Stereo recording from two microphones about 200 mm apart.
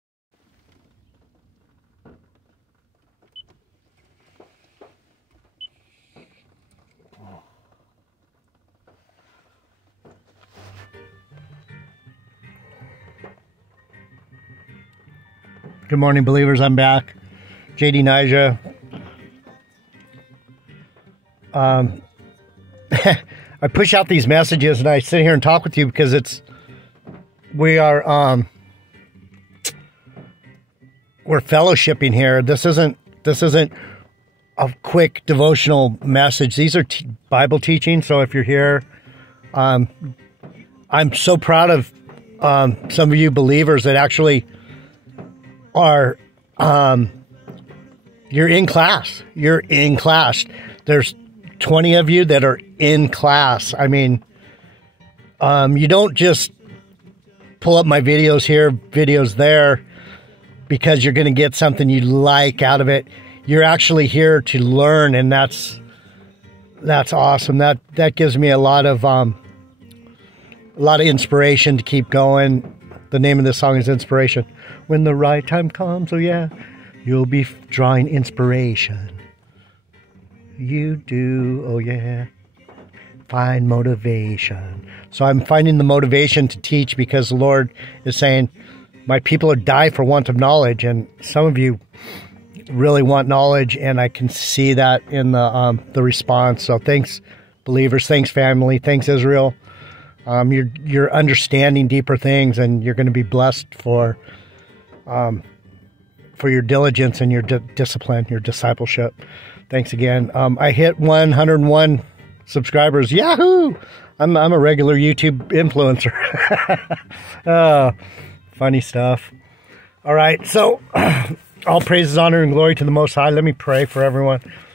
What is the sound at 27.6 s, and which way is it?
Speech, 5° right (ahead or behind).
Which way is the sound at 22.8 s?
20° right (ahead or behind).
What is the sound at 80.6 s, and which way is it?
Speech, 15° right (ahead or behind).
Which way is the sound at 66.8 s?
20° right (ahead or behind).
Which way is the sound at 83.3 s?
20° right (ahead or behind).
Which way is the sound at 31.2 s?
20° right (ahead or behind).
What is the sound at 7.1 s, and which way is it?
Vehicle, 30° left (ahead or behind).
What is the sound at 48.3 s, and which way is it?
Speech, 20° right (ahead or behind).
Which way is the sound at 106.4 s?
15° right (ahead or behind).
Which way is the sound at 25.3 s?
20° right (ahead or behind).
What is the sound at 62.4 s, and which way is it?
Speech, 25° right (ahead or behind).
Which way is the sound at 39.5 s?
20° right (ahead or behind).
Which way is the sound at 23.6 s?
15° right (ahead or behind).